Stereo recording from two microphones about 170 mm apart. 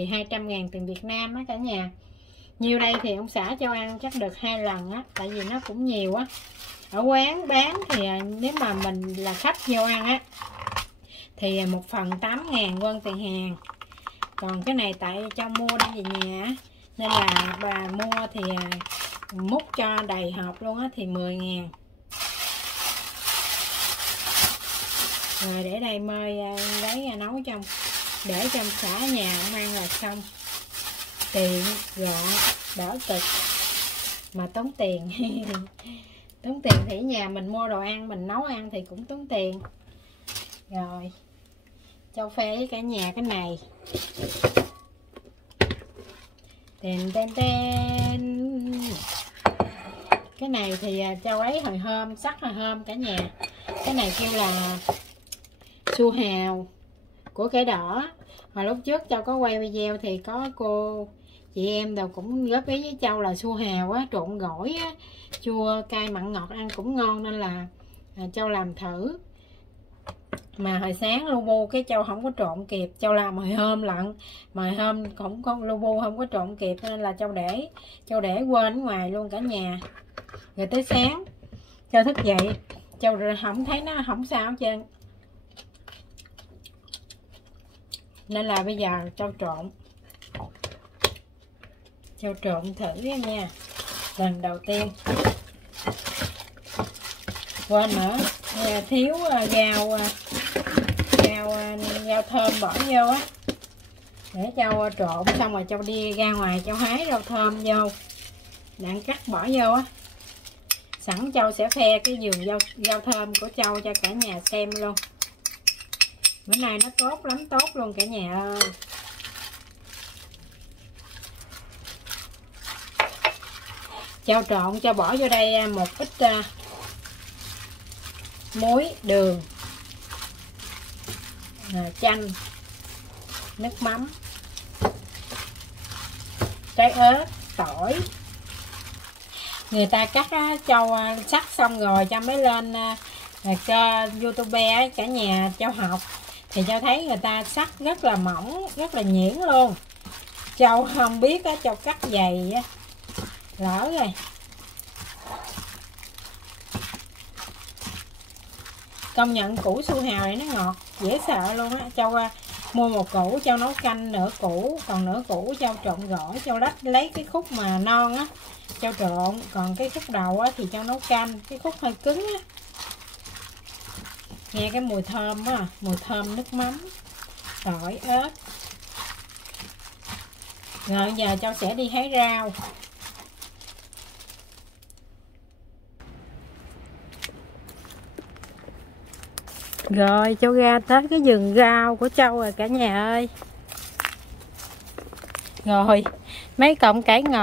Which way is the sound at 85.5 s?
30° left (ahead or behind).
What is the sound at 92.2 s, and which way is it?
Speech, 35° left (ahead or behind).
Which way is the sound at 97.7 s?
30° left (ahead or behind).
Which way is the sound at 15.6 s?
5° left (ahead or behind).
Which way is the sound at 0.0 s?
35° left (ahead or behind).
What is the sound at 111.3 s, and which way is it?
Speech, 30° left (ahead or behind).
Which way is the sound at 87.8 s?
30° left (ahead or behind).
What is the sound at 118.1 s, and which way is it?
Speech, 30° left (ahead or behind).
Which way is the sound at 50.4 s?
35° left (ahead or behind).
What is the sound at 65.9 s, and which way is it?
Speech, 30° left (ahead or behind).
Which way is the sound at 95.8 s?
5° right (ahead or behind).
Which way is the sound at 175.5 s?
35° left (ahead or behind).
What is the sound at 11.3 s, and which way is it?
Speech, 35° left (ahead or behind).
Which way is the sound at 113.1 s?
35° left (ahead or behind).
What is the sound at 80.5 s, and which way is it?
A woman's voice, 25° left (ahead or behind).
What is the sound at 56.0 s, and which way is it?
Speech, 35° left (ahead or behind).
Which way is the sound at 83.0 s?
30° left (ahead or behind).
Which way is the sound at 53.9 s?
35° left (ahead or behind).